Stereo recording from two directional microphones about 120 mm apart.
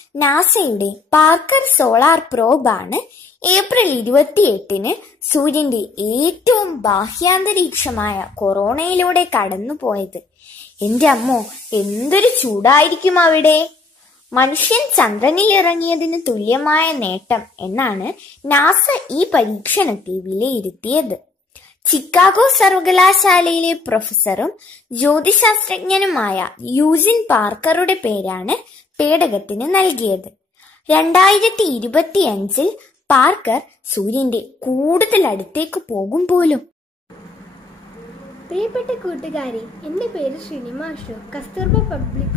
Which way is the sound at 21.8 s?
10° left (ahead or behind).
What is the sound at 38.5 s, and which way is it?
A woman's voice, 5° left (ahead or behind).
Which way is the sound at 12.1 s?
15° left (ahead or behind).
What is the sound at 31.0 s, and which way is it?
A woman's voice, 5° left (ahead or behind).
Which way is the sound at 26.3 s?
15° left (ahead or behind).